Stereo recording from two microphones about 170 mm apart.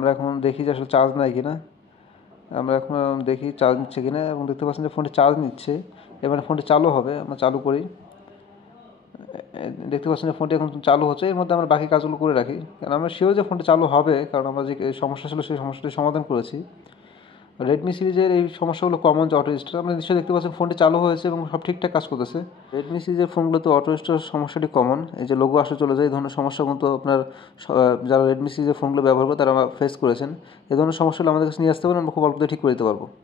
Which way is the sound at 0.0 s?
30° left (ahead or behind).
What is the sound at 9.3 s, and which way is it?
A man's voice, 30° left (ahead or behind).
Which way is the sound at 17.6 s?
30° left (ahead or behind).